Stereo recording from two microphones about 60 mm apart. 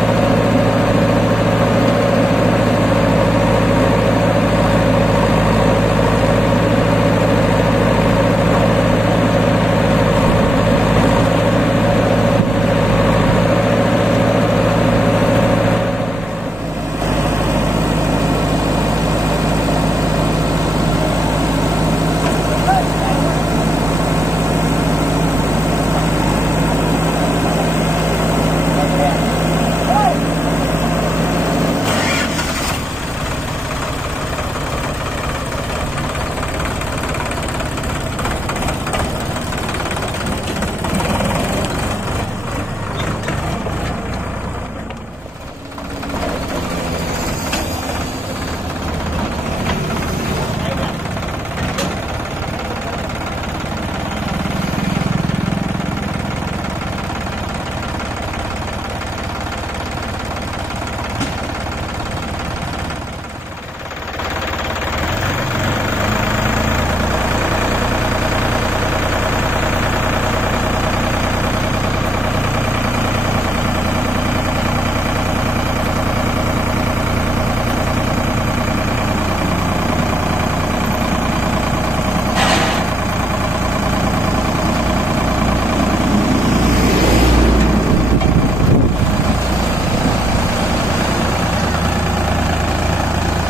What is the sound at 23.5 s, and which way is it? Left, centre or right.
Vehicle, right.